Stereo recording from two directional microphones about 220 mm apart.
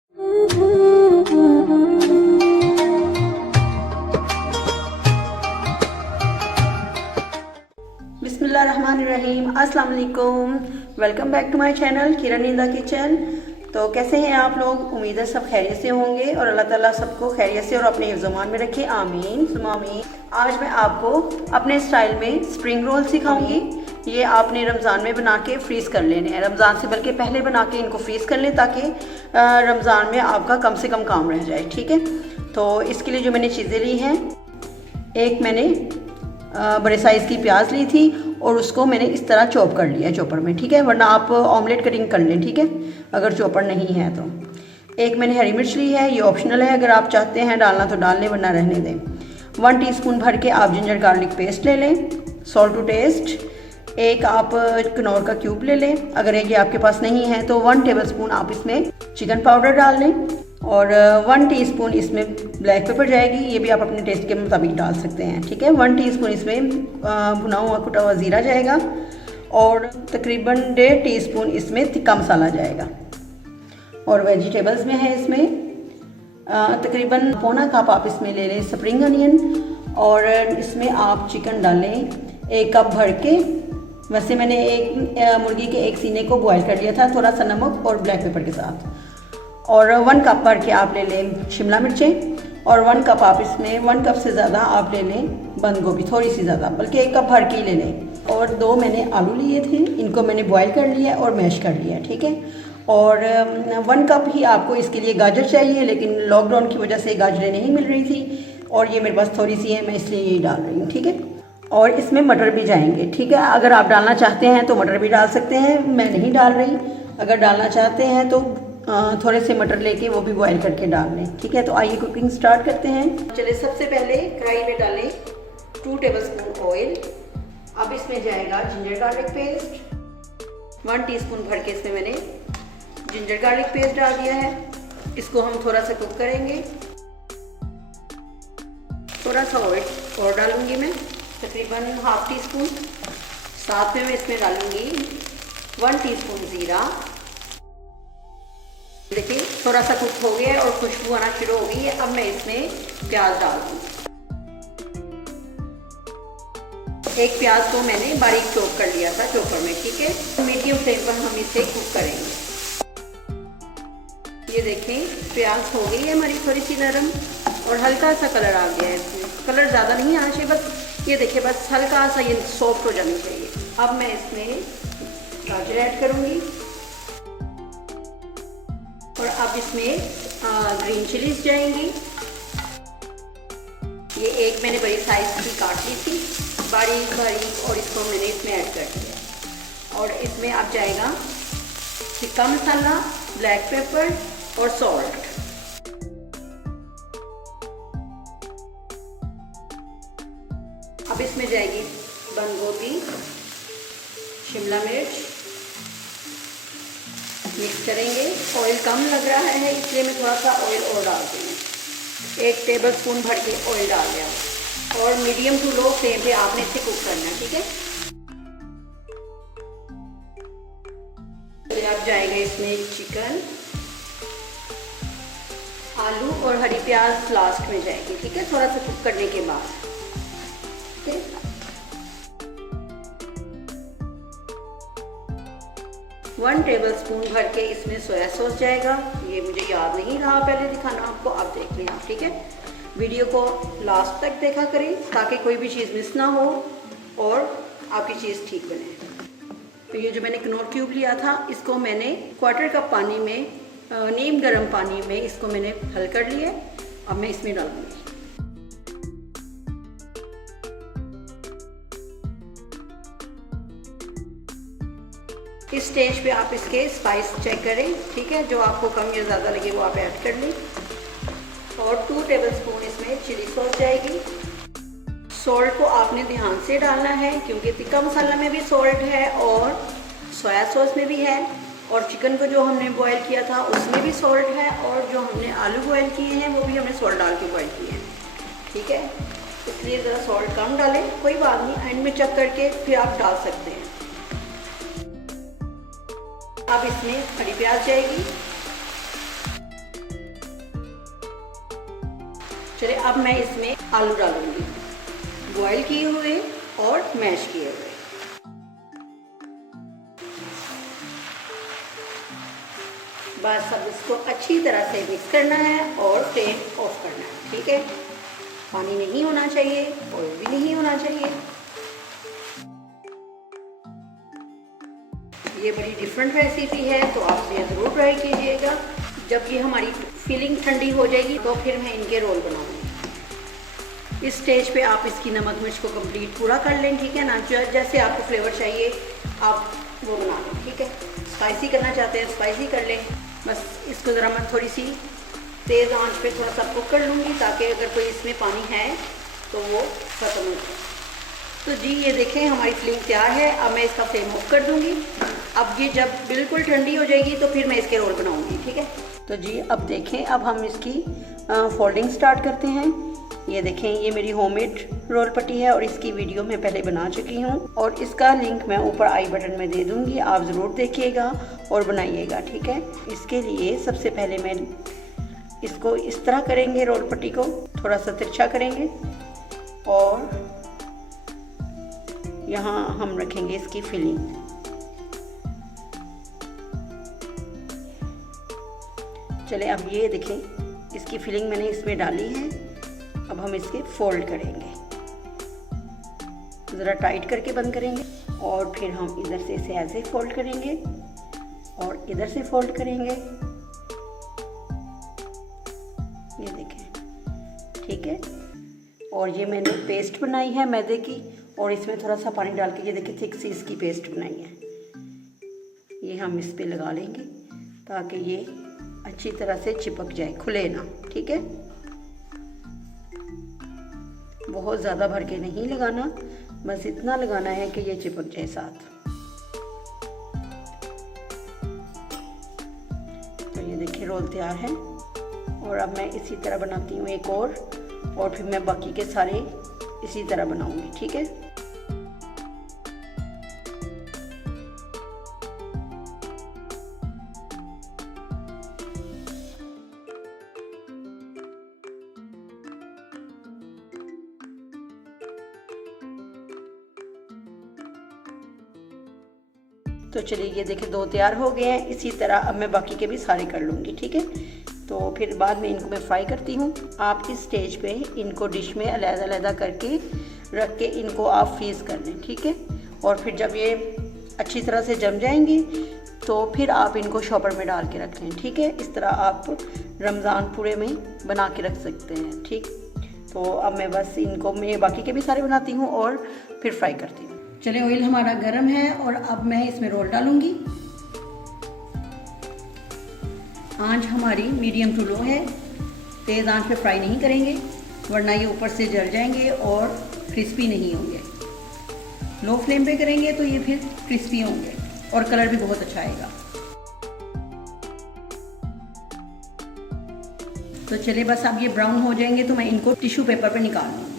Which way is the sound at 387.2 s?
Centre (ahead or behind).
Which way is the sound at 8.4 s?
20° right (ahead or behind).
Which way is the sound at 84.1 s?
25° right (ahead or behind).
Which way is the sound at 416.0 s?
5° right (ahead or behind).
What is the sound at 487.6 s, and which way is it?
A woman's voice, 45° left (ahead or behind).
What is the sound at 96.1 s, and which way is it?
A man's voice, 25° right (ahead or behind).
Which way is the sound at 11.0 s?
5° right (ahead or behind).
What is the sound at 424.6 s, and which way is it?
A woman's voice, 5° right (ahead or behind).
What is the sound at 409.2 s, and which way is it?
A woman's voice, 20° right (ahead or behind).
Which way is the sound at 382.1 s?
Centre (ahead or behind).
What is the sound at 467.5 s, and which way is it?
Speech, 5° left (ahead or behind).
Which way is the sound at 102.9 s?
25° right (ahead or behind).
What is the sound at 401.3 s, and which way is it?
Music, 5° right (ahead or behind).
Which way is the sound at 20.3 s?
10° right (ahead or behind).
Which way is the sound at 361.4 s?
10° right (ahead or behind).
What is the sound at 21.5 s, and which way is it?
A woman's voice, 5° left (ahead or behind).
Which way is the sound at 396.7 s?
Centre (ahead or behind).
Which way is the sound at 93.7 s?
25° right (ahead or behind).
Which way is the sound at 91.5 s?
15° right (ahead or behind).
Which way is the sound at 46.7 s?
Centre (ahead or behind).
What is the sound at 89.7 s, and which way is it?
A woman's voice, centre (ahead or behind).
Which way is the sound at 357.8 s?
Centre (ahead or behind).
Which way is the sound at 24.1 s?
5° left (ahead or behind).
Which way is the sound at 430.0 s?
Centre (ahead or behind).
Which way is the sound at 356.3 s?
Centre (ahead or behind).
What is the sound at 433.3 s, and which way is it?
Music, centre (ahead or behind).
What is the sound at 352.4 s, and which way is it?
Speech, 45° right (ahead or behind).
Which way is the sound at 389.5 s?
Centre (ahead or behind).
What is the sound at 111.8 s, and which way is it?
A woman's voice, 10° right (ahead or behind).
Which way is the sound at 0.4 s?
Centre (ahead or behind).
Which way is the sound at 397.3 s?
Centre (ahead or behind).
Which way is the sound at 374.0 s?
5° right (ahead or behind).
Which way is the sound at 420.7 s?
Centre (ahead or behind).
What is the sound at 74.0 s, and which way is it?
A woman's voice, 15° right (ahead or behind).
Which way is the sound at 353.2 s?
Centre (ahead or behind).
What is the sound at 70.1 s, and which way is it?
A woman's voice, centre (ahead or behind).